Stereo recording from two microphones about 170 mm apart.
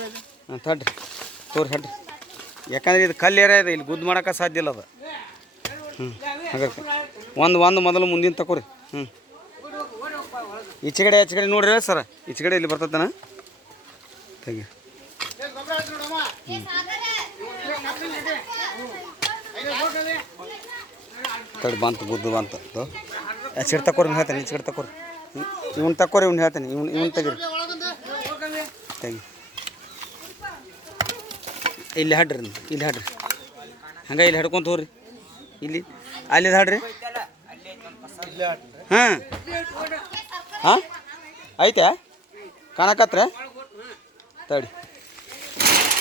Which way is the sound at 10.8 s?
25° left (ahead or behind).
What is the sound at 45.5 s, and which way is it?
Pigeon, 65° right (ahead or behind).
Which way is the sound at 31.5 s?
40° right (ahead or behind).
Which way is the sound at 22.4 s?
10° left (ahead or behind).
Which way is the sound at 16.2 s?
30° right (ahead or behind).